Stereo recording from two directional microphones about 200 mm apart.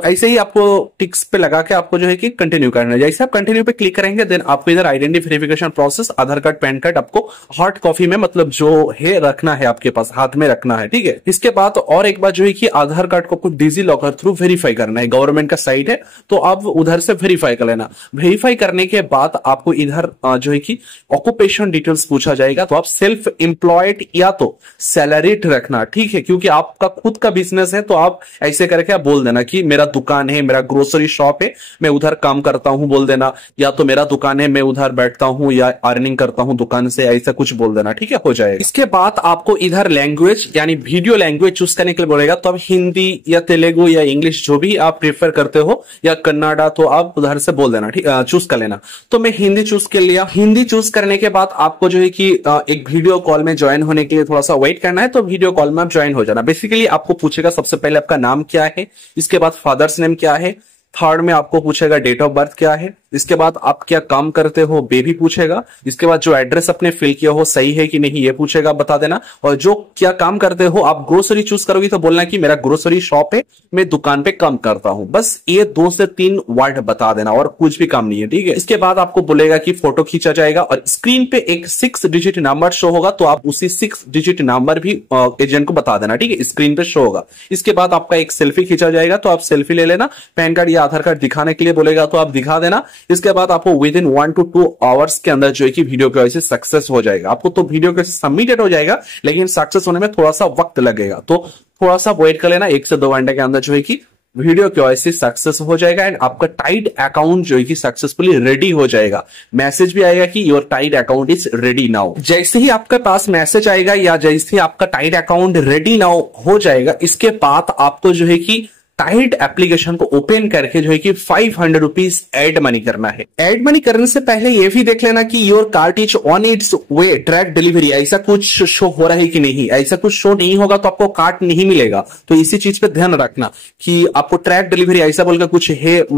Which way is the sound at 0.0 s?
15° left (ahead or behind).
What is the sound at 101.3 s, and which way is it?
Speech, 5° left (ahead or behind).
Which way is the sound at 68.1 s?
5° left (ahead or behind).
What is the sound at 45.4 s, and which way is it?
Speech, 5° left (ahead or behind).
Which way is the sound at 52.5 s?
15° left (ahead or behind).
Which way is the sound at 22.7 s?
5° left (ahead or behind).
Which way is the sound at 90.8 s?
15° left (ahead or behind).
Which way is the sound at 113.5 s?
15° left (ahead or behind).